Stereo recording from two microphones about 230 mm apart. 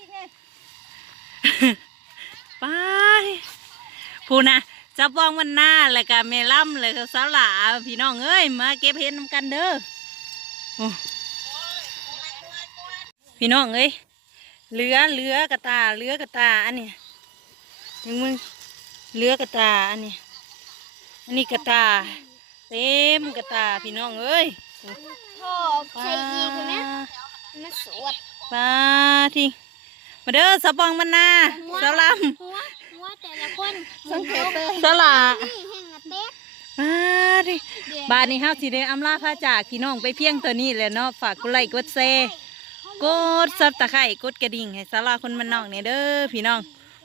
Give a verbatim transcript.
ไปพูนะจับวองวันหน้าแล้วก็เมล่ำเลยก็สาวหล่าพี่น้องเอ้ยมาเก็บเห็ดน้ำกันเด้อพี่น้องเอ้ยเลือเลือกระตาเลือกระตาอันนี้ยังมึงเลือกระตาอันนี้อันนี้กระตาเต็มกระตาพี่น้องเอ้ยปลาปลาทิ้งมาเด้อสะบองมันนาสลามสลาปลาทิ้งบ้านนี้เฮาสิได้อำลาพระจากพี่น้องไปเพียงตัวนี้แหละเนาะฝากกดไลค์กดแชร์กดซับตะไคร้กดกระดิ่งให้สาราคนมันนอกเนี่ยเด้อพี่น้อง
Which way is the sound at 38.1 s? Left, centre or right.
Centre.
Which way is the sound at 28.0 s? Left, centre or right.
Centre.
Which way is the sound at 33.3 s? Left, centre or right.
Centre.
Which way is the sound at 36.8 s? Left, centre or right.
Centre.